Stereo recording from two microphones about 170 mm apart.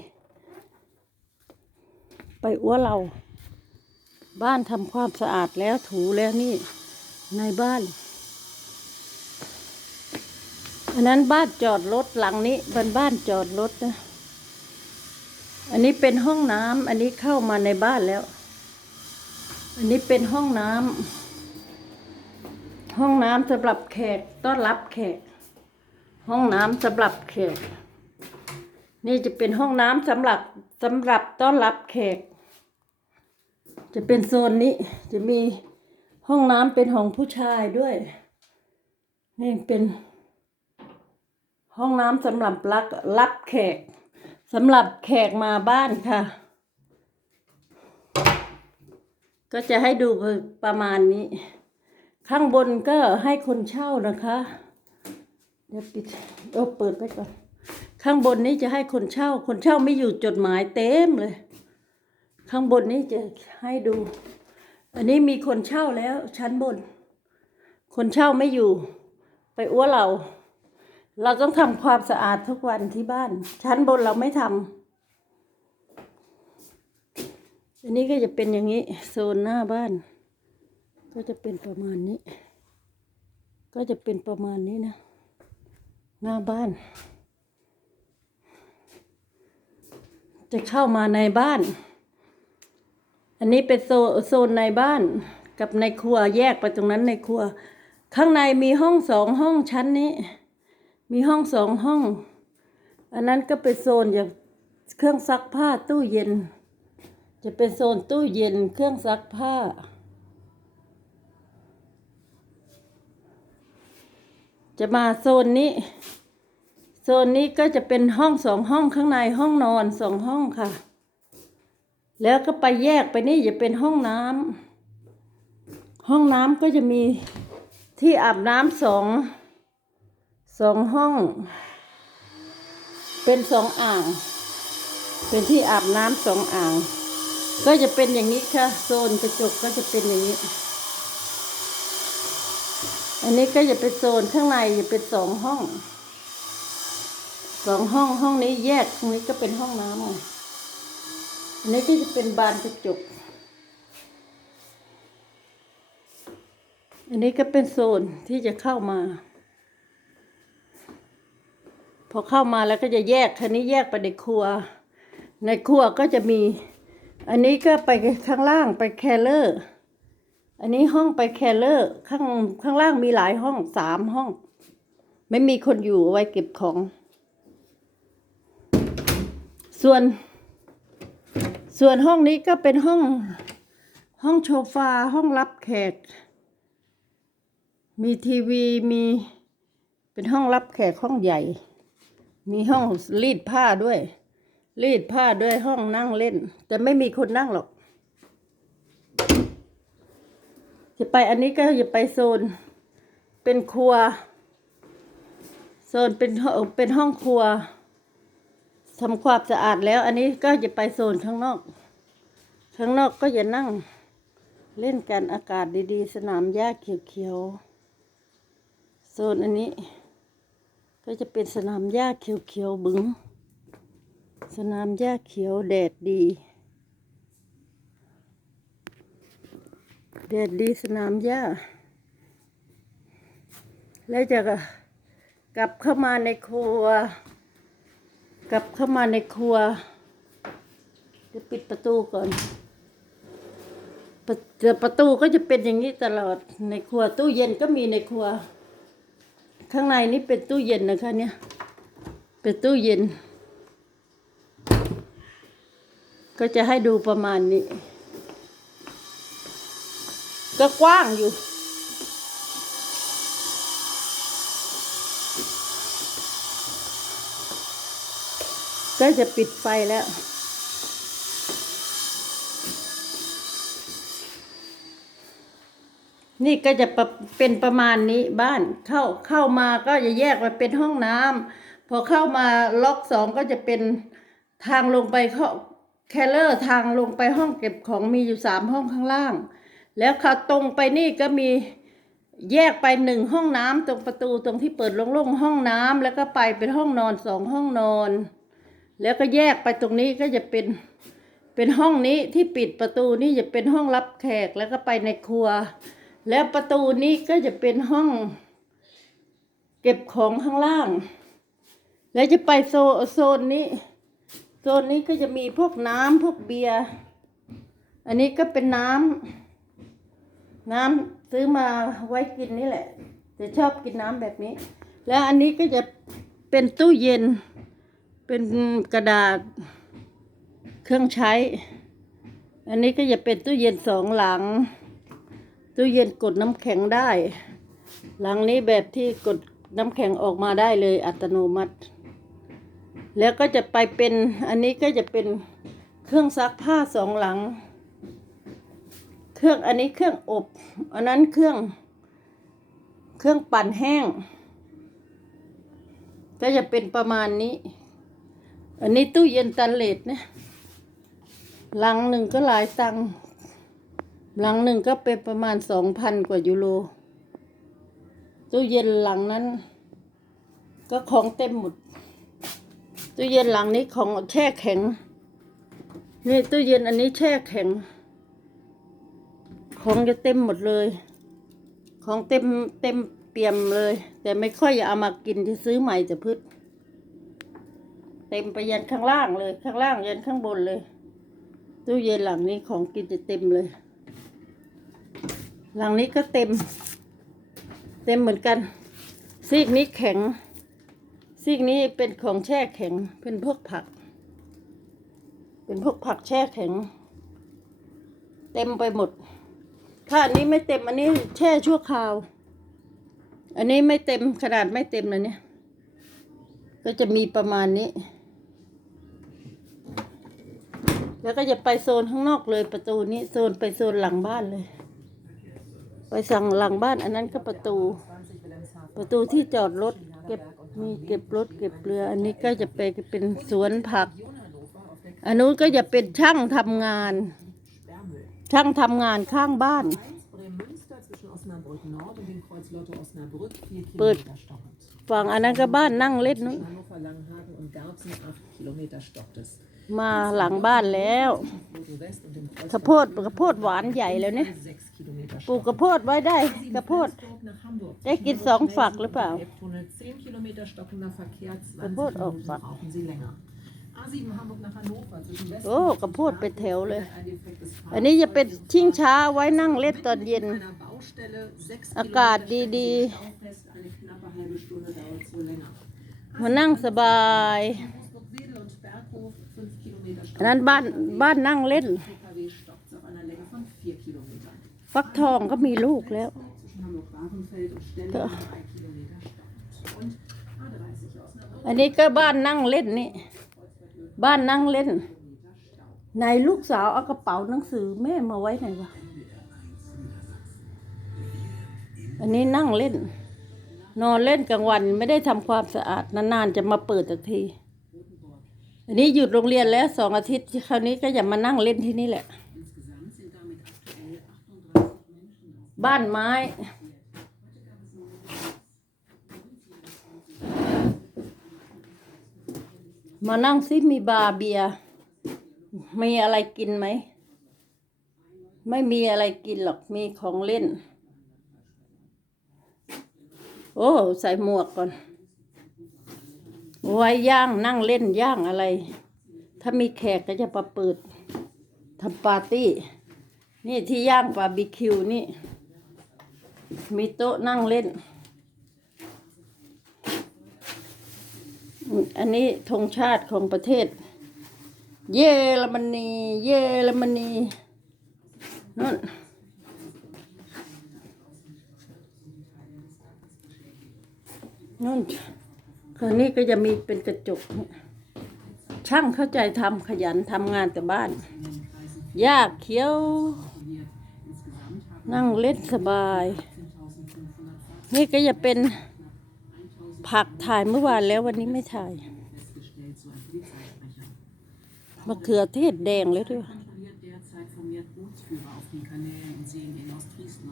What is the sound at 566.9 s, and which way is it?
Speech, 10° left (ahead or behind).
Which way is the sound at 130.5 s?
20° right (ahead or behind).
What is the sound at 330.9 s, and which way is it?
A woman's voice, centre (ahead or behind).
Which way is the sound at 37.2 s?
50° right (ahead or behind).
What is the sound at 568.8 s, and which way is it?
A woman's voice, 10° right (ahead or behind).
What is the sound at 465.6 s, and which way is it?
Speech, centre (ahead or behind).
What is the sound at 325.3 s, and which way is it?
Speech, 15° right (ahead or behind).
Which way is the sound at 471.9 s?
10° right (ahead or behind).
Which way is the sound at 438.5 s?
10° right (ahead or behind).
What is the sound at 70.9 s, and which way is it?
A woman's voice, 5° right (ahead or behind).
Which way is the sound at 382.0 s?
Centre (ahead or behind).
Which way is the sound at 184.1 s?
15° left (ahead or behind).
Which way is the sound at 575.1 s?
5° right (ahead or behind).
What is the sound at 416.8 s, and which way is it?
A woman's voice, 25° right (ahead or behind).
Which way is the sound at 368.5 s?
30° left (ahead or behind).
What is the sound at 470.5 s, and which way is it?
Speech, 70° right (ahead or behind).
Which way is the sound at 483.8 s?
35° right (ahead or behind).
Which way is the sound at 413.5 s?
Centre (ahead or behind).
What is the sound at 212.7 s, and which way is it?
Speech, centre (ahead or behind).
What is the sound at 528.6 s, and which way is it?
Speech, 15° right (ahead or behind).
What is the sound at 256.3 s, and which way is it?
A woman's voice, 5° right (ahead or behind).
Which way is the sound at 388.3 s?
5° left (ahead or behind).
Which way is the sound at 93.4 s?
5° right (ahead or behind).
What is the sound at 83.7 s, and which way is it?
A woman's voice, 35° left (ahead or behind).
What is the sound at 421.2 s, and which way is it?
Speech, 10° right (ahead or behind).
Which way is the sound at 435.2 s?
5° right (ahead or behind).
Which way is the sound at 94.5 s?
10° right (ahead or behind).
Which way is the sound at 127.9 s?
15° right (ahead or behind).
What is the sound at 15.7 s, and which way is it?
A woman's voice, centre (ahead or behind).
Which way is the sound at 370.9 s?
35° left (ahead or behind).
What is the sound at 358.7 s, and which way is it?
A woman's voice, 10° left (ahead or behind).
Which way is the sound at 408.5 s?
10° left (ahead or behind).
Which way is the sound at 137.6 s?
5° left (ahead or behind).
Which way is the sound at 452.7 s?
15° right (ahead or behind).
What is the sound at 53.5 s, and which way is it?
A woman's voice, 20° right (ahead or behind).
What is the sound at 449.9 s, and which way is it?
Speech, 5° right (ahead or behind).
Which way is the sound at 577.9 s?
Centre (ahead or behind).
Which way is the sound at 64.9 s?
Centre (ahead or behind).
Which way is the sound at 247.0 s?
15° left (ahead or behind).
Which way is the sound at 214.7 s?
15° left (ahead or behind).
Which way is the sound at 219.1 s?
Centre (ahead or behind).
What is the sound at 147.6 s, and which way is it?
A woman's voice, 5° left (ahead or behind).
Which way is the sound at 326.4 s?
5° right (ahead or behind).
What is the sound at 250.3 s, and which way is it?
A woman's voice, centre (ahead or behind).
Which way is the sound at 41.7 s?
10° right (ahead or behind).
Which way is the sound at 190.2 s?
5° right (ahead or behind).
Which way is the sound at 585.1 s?
Centre (ahead or behind).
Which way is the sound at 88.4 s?
Centre (ahead or behind).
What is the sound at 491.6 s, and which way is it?
A woman's voice, 5° right (ahead or behind).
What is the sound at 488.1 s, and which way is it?
A woman's voice, 10° right (ahead or behind).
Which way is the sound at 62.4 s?
5° left (ahead or behind).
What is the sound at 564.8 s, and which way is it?
Speech, 10° right (ahead or behind).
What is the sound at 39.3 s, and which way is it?
A woman's voice, 45° right (ahead or behind).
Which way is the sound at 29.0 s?
5° left (ahead or behind).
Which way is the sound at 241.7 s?
10° left (ahead or behind).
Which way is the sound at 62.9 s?
15° right (ahead or behind).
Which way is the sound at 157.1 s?
5° right (ahead or behind).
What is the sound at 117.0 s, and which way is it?
Speech, 5° right (ahead or behind).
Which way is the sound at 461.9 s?
10° left (ahead or behind).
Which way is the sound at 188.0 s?
15° left (ahead or behind).